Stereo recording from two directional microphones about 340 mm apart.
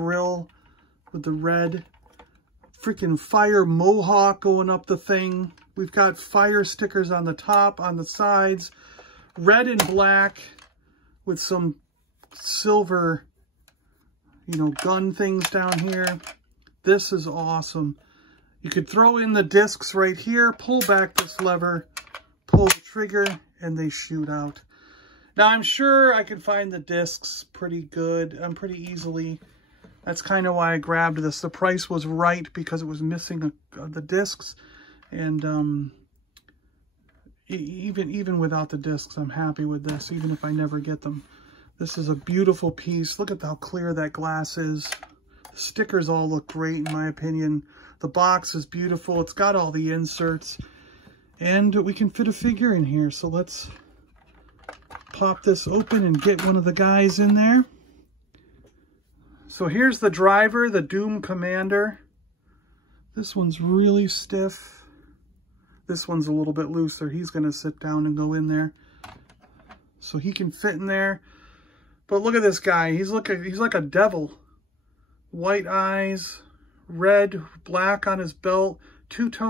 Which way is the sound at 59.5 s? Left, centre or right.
Centre.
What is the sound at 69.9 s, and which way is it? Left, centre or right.
Speech, centre.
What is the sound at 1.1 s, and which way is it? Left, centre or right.
Speech, centre.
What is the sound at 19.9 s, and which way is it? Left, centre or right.
Speech, centre.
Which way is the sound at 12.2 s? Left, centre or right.
Centre.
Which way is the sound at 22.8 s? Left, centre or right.
Centre.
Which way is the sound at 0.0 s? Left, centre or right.
Centre.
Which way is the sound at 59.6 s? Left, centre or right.
Centre.